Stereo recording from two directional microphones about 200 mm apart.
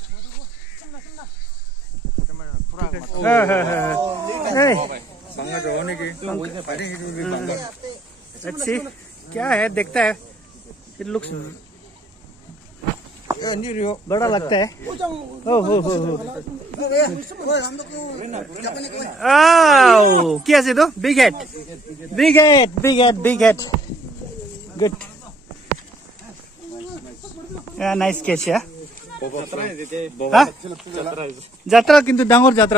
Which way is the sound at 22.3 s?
20° left (ahead or behind).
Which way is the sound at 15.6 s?
30° left (ahead or behind).